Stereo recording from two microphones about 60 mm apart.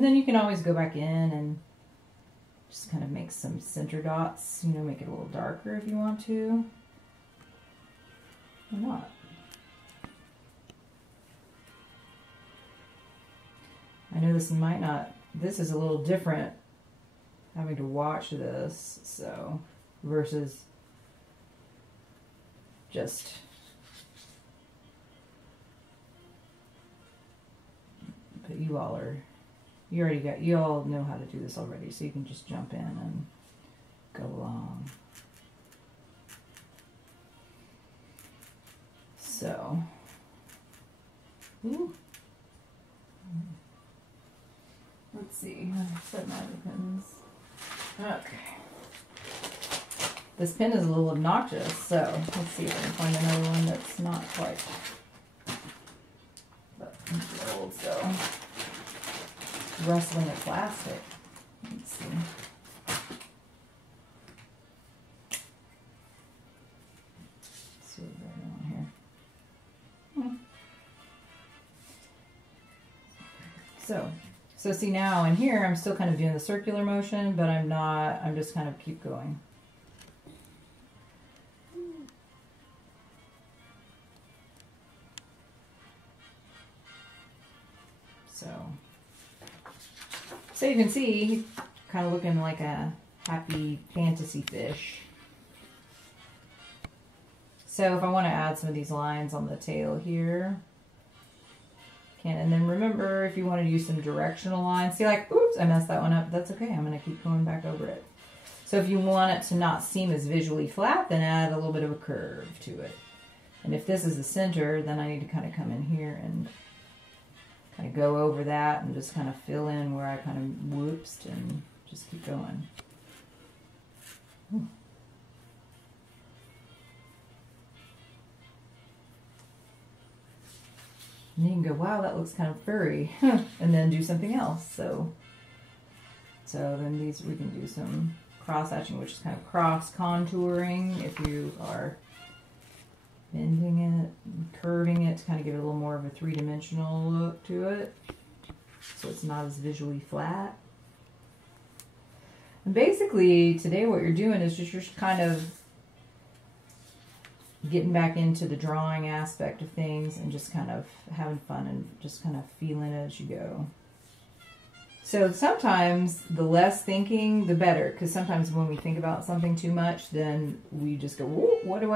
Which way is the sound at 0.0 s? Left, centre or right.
Right.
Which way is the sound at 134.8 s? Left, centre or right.
Centre.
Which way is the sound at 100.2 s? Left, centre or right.
Centre.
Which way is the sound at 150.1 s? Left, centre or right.
Right.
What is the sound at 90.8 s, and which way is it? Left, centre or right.
Speech, right.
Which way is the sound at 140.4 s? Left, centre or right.
Centre.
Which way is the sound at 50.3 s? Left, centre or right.
Right.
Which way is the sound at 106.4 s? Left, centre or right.
Right.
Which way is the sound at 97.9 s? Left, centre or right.
Right.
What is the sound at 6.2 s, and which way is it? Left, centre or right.
Speech, right.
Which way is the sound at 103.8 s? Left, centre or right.
Right.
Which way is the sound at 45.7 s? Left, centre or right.
Right.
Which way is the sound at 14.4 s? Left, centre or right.
Right.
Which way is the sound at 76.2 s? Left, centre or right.
Right.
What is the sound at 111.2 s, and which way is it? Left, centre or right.
Speech, right.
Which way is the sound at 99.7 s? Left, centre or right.
Right.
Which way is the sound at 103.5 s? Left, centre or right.
Centre.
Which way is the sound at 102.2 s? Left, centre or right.
Centre.